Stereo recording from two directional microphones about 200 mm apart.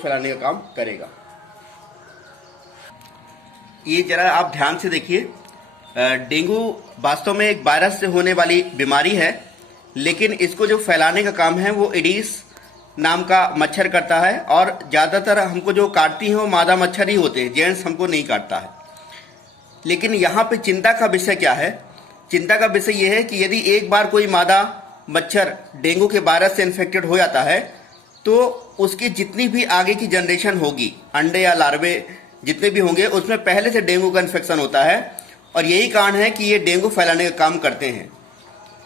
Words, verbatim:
फैलाने का काम करेगा। ये जरा आप ध्यान से देखिए, डेंगू वास्तव में एक वायरस से होने वाली बीमारी है, लेकिन इसको जो फैलाने का काम है वो एडिस नाम का मच्छर करता है, और ज़्यादातर हमको जो काटती हैं वो मादा मच्छर ही होते हैं, जेंट्स हमको नहीं काटता है। लेकिन यहाँ पे चिंता का विषय क्या है? चिंता का विषय ये है कि यदि एक बार कोई मादा मच्छर डेंगू के वायरस से इन्फेक्टेड हो जाता है तो उसकी जितनी भी आगे की जनरेशन होगी, अंडे या लार्वे जितने भी होंगे, उसमें पहले से डेंगू का इन्फेक्शन होता है, और यही कारण है कि ये डेंगू फैलाने का काम करते हैं।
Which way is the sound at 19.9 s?
Centre (ahead or behind).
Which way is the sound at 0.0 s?
20° right (ahead or behind).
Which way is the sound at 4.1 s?
10° right (ahead or behind).